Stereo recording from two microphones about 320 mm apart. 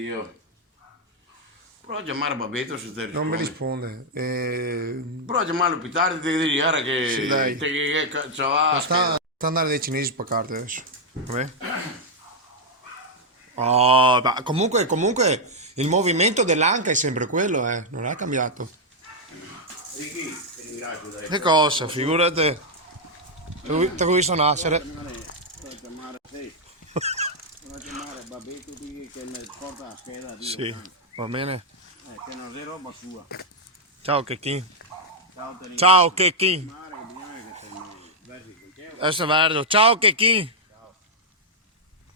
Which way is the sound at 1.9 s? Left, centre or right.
Right.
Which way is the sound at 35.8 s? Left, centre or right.
Centre.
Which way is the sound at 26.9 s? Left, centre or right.
Centre.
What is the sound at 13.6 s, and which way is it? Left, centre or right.
Speech, centre.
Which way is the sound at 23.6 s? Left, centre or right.
Right.